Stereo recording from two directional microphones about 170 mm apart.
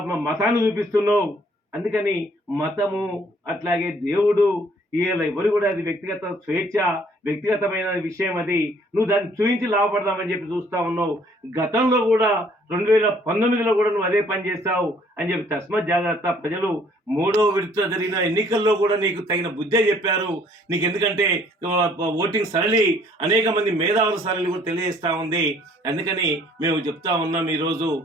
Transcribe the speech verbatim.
మతాన్ని చూపిస్తున్నావు, అందుకని మతము అట్లాగే దేవుడు ఎవరు కూడా అది వ్యక్తిగత స్వేచ్ఛ, వ్యక్తిగతమైన విషయం, అది నువ్వు దాన్ని చూపించి లాభపడదామని చెప్పి చూస్తూ ఉన్నావు. గతంలో కూడా రెండు వేల పంతొమ్మిదిలో కూడా నువ్వు అదే పని చేస్తావు అని చెప్పి తస్మత్ జాగ్రత్త. ప్రజలు మూడో విడత జరిగిన ఎన్నికల్లో కూడా నీకు తగిన బుద్ధే చెప్పారు. నీకు ఎందుకంటే ఓటింగ్ సరళి అనేక మంది మేధావుల సరళి కూడా తెలియజేస్తూ ఉంది. అందుకని మేము చెప్తా ఉన్నాం ఈరోజు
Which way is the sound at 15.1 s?
15° right (ahead or behind).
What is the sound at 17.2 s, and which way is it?
Speech, 20° right (ahead or behind).